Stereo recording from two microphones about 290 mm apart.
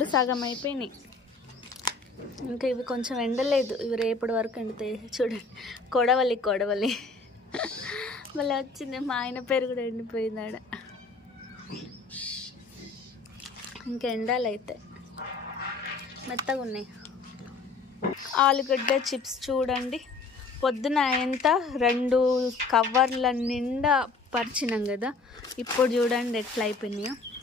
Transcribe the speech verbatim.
సగం అయిపోయినాయి, ఇంకా ఇవి కొంచెం ఎండలేదు, ఇవి రేపటి వరకు ఎండుతాయి. చూడండి కొడవలి కొడవలి మళ్ళీ వచ్చింది. మా ఆయన పేరు కూడా ఎండిపోయింది ఆడ. ఇంకా ఎండాలి అయితే, మెత్తగా ఉన్నాయి. ఆలుగడ్డ చిప్స్ చూడండి, పొద్దున ఎంత రెండు కవర్ల నిండా పరిచినాం కదా, ఇప్పుడు చూడండి ఎట్లా అయిపోయినాయో.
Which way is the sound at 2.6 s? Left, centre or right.
Centre.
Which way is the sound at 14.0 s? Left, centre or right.
Centre.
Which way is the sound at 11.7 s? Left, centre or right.
Centre.